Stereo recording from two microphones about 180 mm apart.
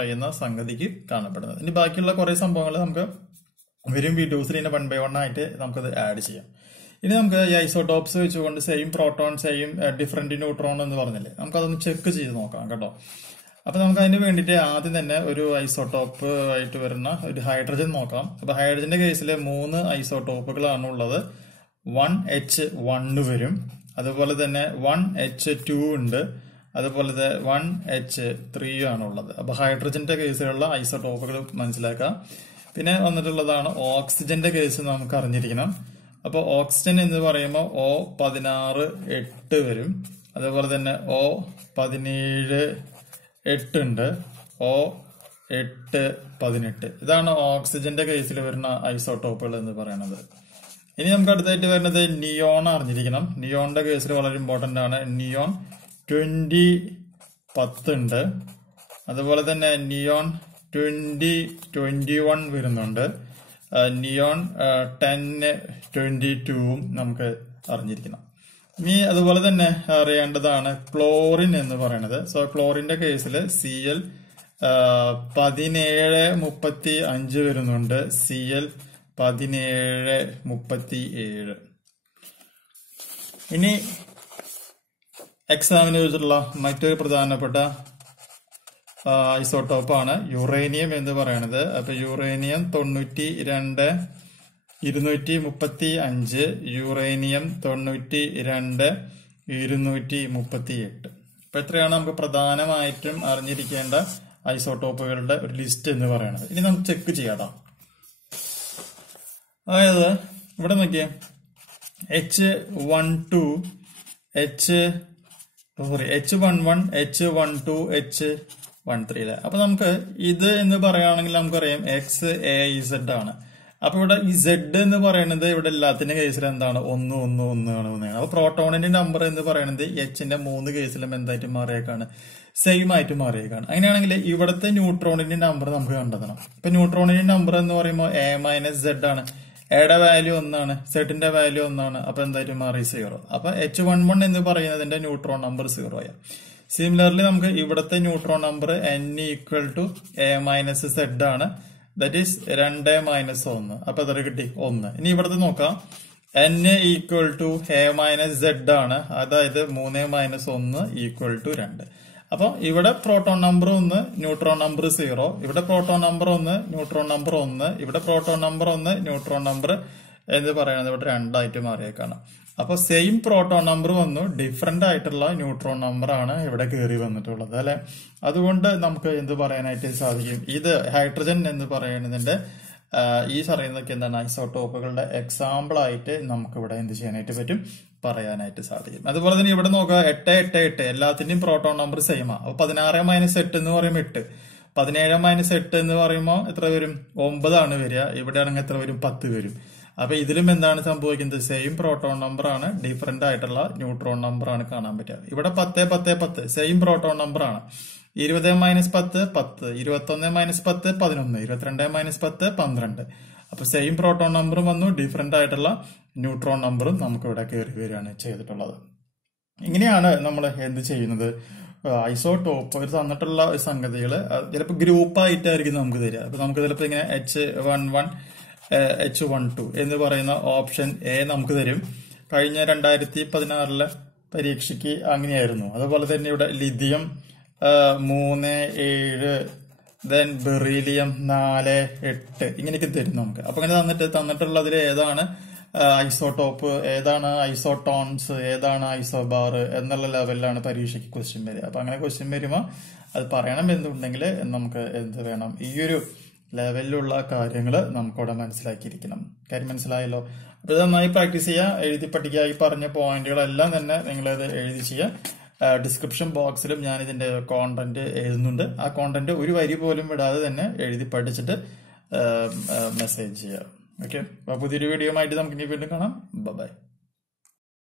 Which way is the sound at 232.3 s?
40° left (ahead or behind).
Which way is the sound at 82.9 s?
30° left (ahead or behind).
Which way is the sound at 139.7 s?
40° left (ahead or behind).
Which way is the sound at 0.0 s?
40° left (ahead or behind).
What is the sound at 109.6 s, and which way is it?
Speech, 35° left (ahead or behind).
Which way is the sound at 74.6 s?
40° left (ahead or behind).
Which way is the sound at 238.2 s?
40° left (ahead or behind).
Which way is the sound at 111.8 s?
45° left (ahead or behind).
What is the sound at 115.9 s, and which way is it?
Speech, 40° left (ahead or behind).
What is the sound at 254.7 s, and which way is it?
Speech, 45° left (ahead or behind).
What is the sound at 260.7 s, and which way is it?
Speech, 35° left (ahead or behind).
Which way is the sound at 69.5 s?
40° left (ahead or behind).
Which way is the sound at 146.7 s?
40° left (ahead or behind).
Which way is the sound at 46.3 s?
45° left (ahead or behind).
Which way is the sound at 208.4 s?
40° left (ahead or behind).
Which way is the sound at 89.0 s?
40° left (ahead or behind).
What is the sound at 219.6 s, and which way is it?
Speech, 45° left (ahead or behind).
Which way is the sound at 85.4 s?
35° left (ahead or behind).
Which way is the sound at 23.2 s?
45° left (ahead or behind).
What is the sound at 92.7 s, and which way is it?
Speech, 45° left (ahead or behind).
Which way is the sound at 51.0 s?
40° left (ahead or behind).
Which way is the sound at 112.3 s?
40° left (ahead or behind).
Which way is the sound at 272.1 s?
40° left (ahead or behind).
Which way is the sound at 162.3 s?
40° left (ahead or behind).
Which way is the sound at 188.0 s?
40° left (ahead or behind).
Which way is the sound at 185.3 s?
50° left (ahead or behind).